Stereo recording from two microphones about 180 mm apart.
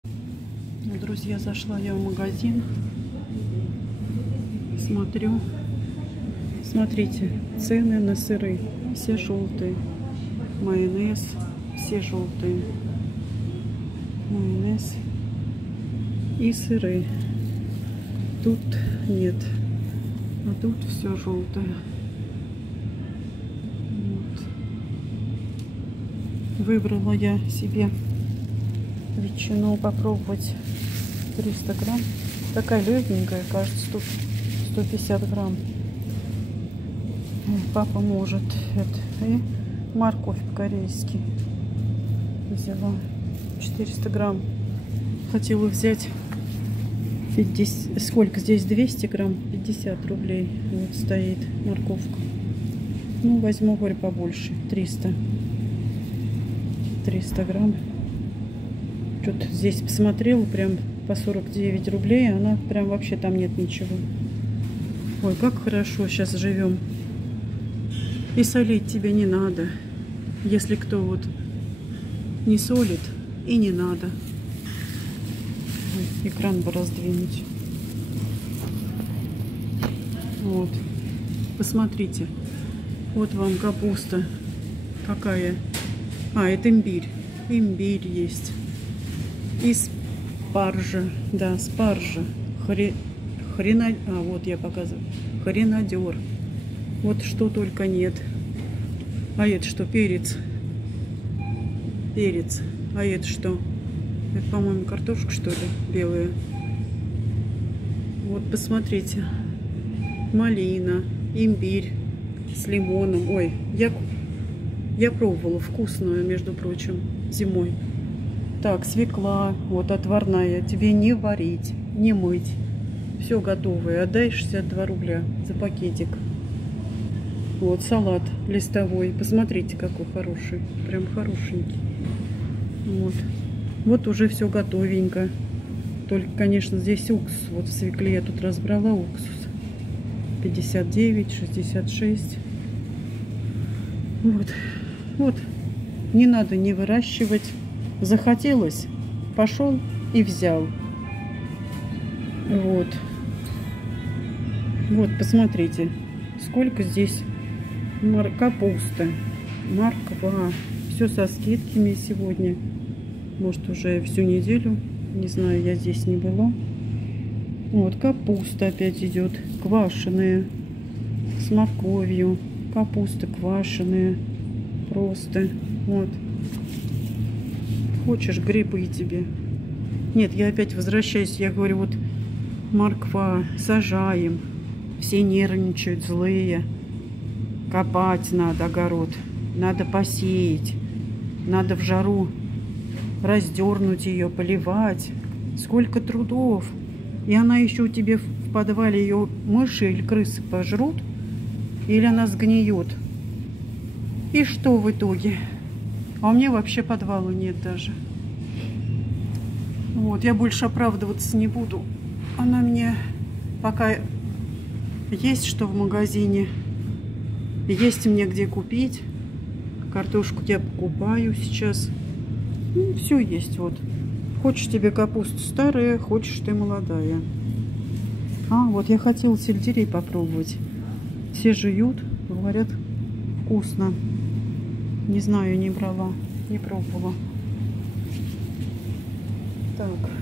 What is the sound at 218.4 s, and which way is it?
Speech, 5° right (ahead or behind).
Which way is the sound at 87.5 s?
Centre (ahead or behind).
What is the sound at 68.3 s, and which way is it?
Speech, centre (ahead or behind).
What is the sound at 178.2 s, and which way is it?
Speech, 5° right (ahead or behind).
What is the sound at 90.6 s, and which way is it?
A man's voice, centre (ahead or behind).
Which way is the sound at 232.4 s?
20° left (ahead or behind).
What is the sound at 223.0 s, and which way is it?
Speech, 10° left (ahead or behind).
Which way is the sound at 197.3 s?
10° right (ahead or behind).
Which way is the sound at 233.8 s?
20° left (ahead or behind).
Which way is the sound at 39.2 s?
5° right (ahead or behind).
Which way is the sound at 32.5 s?
15° right (ahead or behind).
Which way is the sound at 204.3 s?
10° right (ahead or behind).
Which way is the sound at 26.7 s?
Centre (ahead or behind).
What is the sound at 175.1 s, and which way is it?
Speech, 5° right (ahead or behind).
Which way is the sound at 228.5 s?
20° left (ahead or behind).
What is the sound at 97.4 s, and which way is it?
A man's voice, 5° right (ahead or behind).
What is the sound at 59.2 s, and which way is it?
Speech, centre (ahead or behind).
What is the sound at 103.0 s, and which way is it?
A man's voice, centre (ahead or behind).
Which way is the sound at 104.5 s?
5° right (ahead or behind).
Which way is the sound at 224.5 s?
5° left (ahead or behind).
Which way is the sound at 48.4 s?
Centre (ahead or behind).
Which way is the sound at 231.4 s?
10° left (ahead or behind).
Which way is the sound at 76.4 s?
10° right (ahead or behind).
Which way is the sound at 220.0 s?
5° right (ahead or behind).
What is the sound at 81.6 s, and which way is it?
Speech, 10° right (ahead or behind).